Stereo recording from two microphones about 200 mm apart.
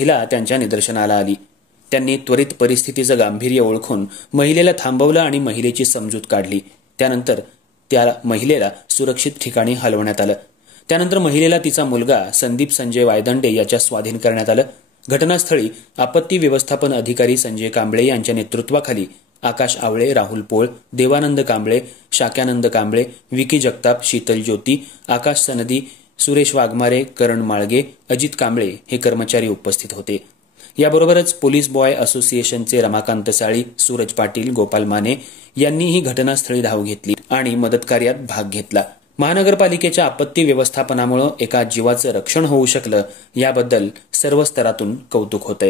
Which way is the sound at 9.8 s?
45° left (ahead or behind).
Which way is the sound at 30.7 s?
30° left (ahead or behind).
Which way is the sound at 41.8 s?
45° left (ahead or behind).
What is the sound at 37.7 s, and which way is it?
Speech, 45° left (ahead or behind).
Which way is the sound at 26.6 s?
45° left (ahead or behind).